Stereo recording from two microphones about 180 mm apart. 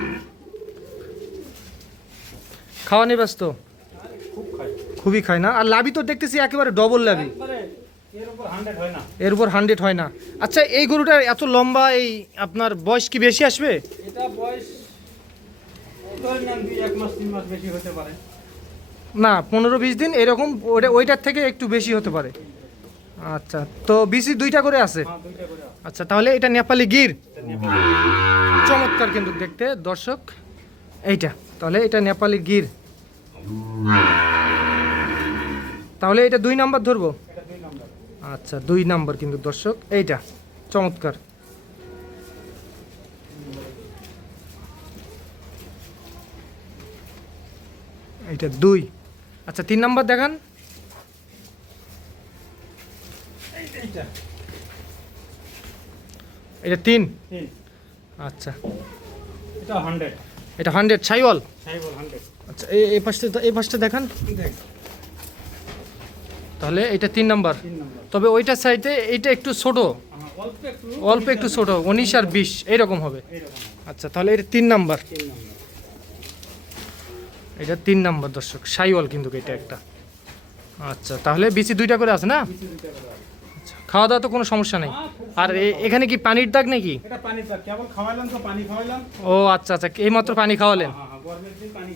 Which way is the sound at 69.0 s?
Centre (ahead or behind).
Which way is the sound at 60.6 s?
Centre (ahead or behind).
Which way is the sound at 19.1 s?
5° left (ahead or behind).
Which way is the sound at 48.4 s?
5° left (ahead or behind).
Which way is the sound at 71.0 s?
5° left (ahead or behind).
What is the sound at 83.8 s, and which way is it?
Speech, 5° left (ahead or behind).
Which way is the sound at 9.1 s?
5° left (ahead or behind).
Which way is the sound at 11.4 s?
10° left (ahead or behind).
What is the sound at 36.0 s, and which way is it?
Speech, 10° left (ahead or behind).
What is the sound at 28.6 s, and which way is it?
Speech, 5° left (ahead or behind).